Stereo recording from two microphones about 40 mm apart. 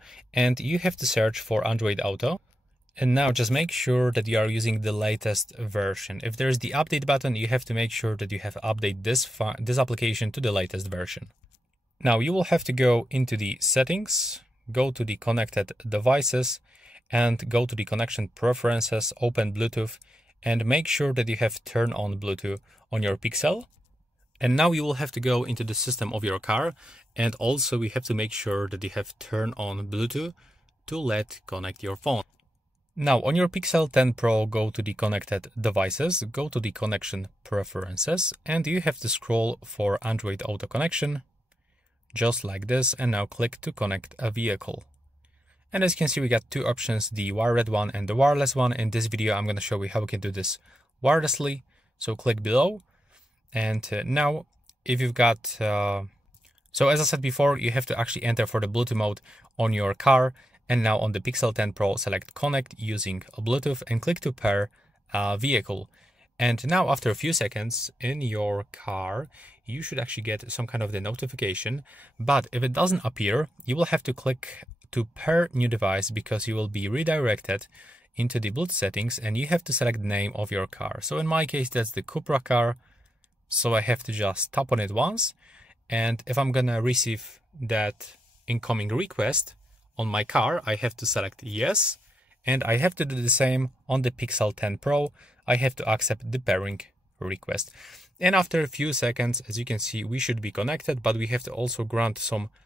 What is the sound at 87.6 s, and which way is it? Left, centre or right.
Speech, right.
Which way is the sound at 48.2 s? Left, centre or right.
Centre.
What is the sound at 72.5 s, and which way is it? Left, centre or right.
Speech, right.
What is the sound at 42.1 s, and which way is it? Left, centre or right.
Speech, right.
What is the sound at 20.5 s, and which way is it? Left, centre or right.
Speech, right.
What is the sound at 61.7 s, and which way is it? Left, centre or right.
Speech, centre.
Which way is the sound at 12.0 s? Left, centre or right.
Centre.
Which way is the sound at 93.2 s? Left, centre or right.
Right.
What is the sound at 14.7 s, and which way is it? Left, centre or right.
Speech, right.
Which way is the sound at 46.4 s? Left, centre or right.
Centre.